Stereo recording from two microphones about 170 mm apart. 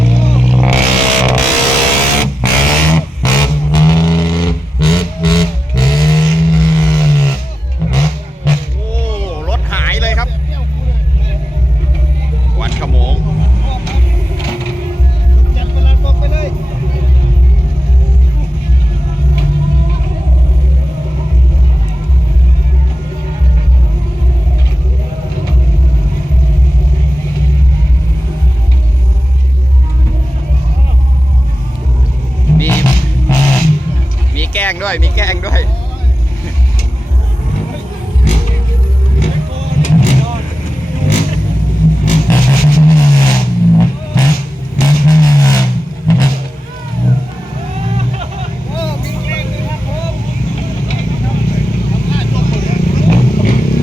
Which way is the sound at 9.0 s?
10° left (ahead or behind).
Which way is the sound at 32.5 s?
10° left (ahead or behind).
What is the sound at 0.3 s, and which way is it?
Music, 5° right (ahead or behind).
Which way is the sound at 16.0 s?
40° left (ahead or behind).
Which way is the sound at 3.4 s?
25° left (ahead or behind).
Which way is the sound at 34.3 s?
10° left (ahead or behind).